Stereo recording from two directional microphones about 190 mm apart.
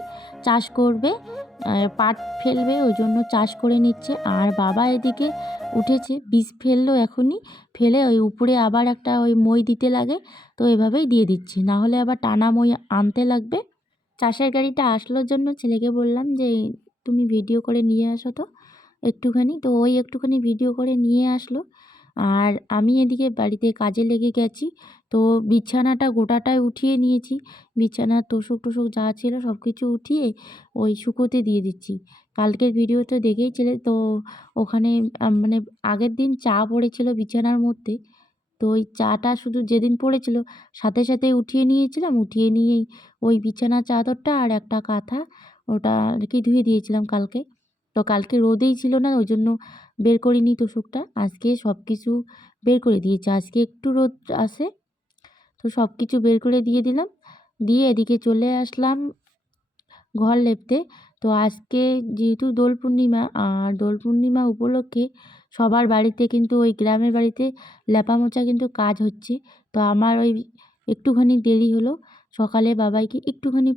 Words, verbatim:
চাষ করবে, পাট ফেলবে, ওই জন্য চাষ করে নিচ্ছে। আর বাবা এদিকে উঠেছে, বীজ ফেললো এখনই, ফেলে ওই উপরে আবার একটা ওই মই দিতে লাগে, তো এভাবেই দিয়ে দিচ্ছে, না হলে আবার টানা মই আনতে লাগবে। চাষের গাড়িটা আসলোর জন্য ছেলেকে বললাম যে তুমি ভিডিও করে নিয়ে আসো তো একটুখানি, তো ওই একটুখানি ভিডিও করে নিয়ে আসলো। আর আমি এদিকে বাড়িতে কাজে লেগে গেছি, তো বিছানাটা গোটাটাই উঠিয়ে নিয়েছি, বিছানার তোষক টোষক যা ছিল সব কিছু উঠিয়ে ওই শুকোতে দিয়ে দিচ্ছি। কালকের ভিডিও তো দেখেইছিলে, তো ওখানে মানে আগের দিন চা পড়েছিল বিছানার মধ্যে, তো ওই চাটা শুধু যেদিন পড়েছিল সাথে সাথে উঠিয়ে নিয়েছিলাম, উঠিয়ে নিয়েই ওই বিছানা চাদরটা আর একটা কাঁথা ওটা আর কি ধুয়ে দিয়েছিলাম কালকে। তো কালকে রোদেই ছিল না, ওই জন্য বের করিনি তোষকটা, আজকে সব কিছু বের করে দিয়েছি, আজকে একটু রোদ আসে তো সব কিছু বের করে দিয়ে দিলাম। দিয়ে এদিকে চলে আসলাম ঘর লেপতে। তো আজকে যেহেতু দোল পূর্ণিমা, আর দোল পূর্ণিমা উপলক্ষে সবার বাড়িতে কিন্তু ওই গ্রামের বাড়িতে লেপা মোছা কিন্তু কাজ হচ্ছে, তো আমার ওই একটুখানি দেরি হলো, সকালে বাবাইকে একটুখানি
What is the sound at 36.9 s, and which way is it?
Speech, 20° left (ahead or behind).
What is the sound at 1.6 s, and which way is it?
Speech, 20° left (ahead or behind).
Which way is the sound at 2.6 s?
20° left (ahead or behind).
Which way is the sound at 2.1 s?
Centre (ahead or behind).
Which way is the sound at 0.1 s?
25° left (ahead or behind).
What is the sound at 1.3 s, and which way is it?
Music, centre (ahead or behind).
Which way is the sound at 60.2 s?
20° left (ahead or behind).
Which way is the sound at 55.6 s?
20° left (ahead or behind).